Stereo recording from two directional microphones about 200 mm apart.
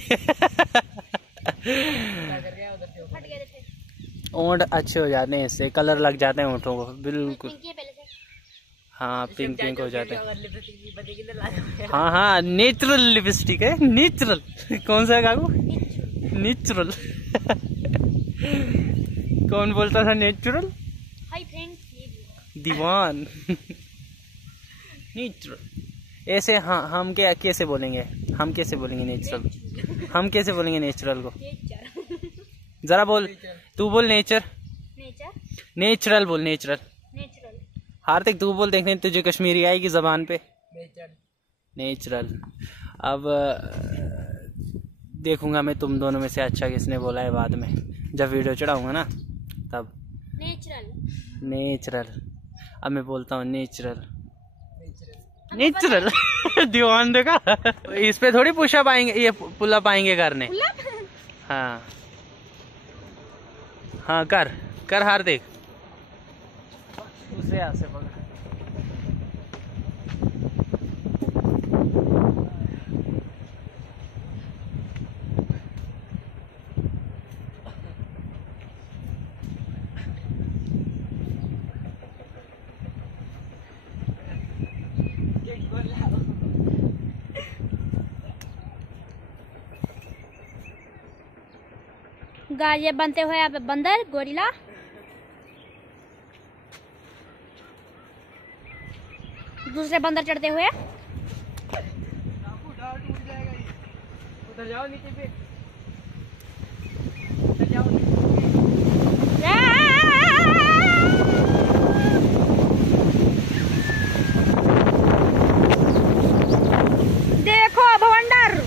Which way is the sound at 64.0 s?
10° left (ahead or behind).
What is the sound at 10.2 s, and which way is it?
A man's voice, 25° right (ahead or behind).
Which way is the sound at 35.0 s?
5° left (ahead or behind).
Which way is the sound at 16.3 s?
10° left (ahead or behind).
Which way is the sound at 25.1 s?
Centre (ahead or behind).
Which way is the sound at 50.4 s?
50° left (ahead or behind).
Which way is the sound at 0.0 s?
Centre (ahead or behind).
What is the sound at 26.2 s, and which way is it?
Speech, 15° left (ahead or behind).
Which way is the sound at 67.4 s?
15° right (ahead or behind).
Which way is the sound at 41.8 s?
15° right (ahead or behind).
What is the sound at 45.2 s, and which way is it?
Speech, 20° right (ahead or behind).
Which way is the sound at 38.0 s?
15° right (ahead or behind).